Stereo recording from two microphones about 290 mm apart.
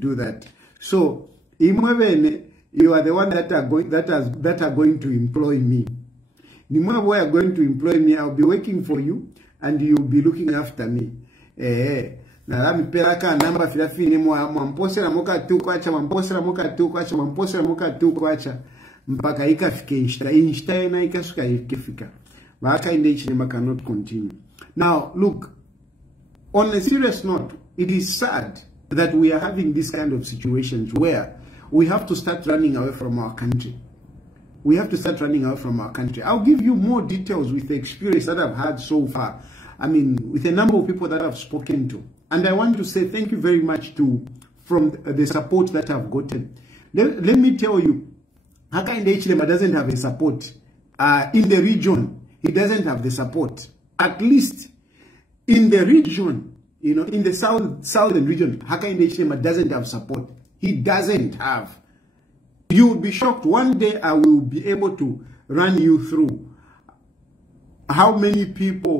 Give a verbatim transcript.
do that. So, imwevene, you are the one that are going that are that are going to employ me. Nimwe are going to employ me. I'll be working for you, and you'll be looking after me. Eh, na rami pelaka namba filafi ni mwa mwampose na moka tu kwacha, mwampose na moka tu kwacha, mwampose na moka tu kwacha, mpaka ikafike insta, insta na ikasuka ikifika. Waka inde chinema cannot continue. Now, look, on a serious note, it is sad that we are having this kind of situations where we have to start running away from our country. We have to start running away from our country. I'll give you more details with the experience that I've had so far. I mean, with a number of people that I've spoken to. And I want to say thank you very much to from the support that I've gotten. Let, let me tell you, Hakainde Hichilema doesn't have a support. Uh, in the region, he doesn't have the support. At least in the region, you know, in the south, southern region, Hakainde Hichilema doesn't have support. He doesn't have. You will be shocked. One day I will be able to run you through how many people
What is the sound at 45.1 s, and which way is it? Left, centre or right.
A man's voice, centre.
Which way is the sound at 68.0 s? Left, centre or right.
Centre.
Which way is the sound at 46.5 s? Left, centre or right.
Centre.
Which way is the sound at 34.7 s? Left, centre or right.
Centre.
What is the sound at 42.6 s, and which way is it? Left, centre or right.
Speech, left.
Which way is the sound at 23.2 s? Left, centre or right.
Centre.